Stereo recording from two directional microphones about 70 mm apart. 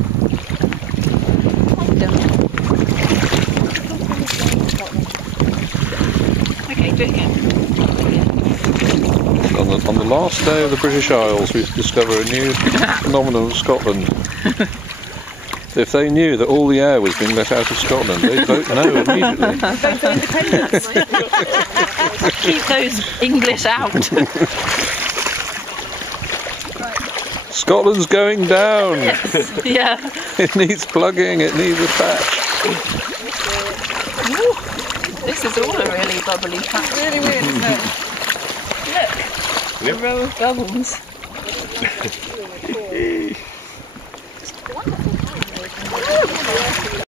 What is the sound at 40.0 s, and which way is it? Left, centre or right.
Speech, left.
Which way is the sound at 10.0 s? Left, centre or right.
Centre.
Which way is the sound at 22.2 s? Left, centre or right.
Centre.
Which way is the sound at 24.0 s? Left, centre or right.
Centre.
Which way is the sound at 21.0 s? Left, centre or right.
Left.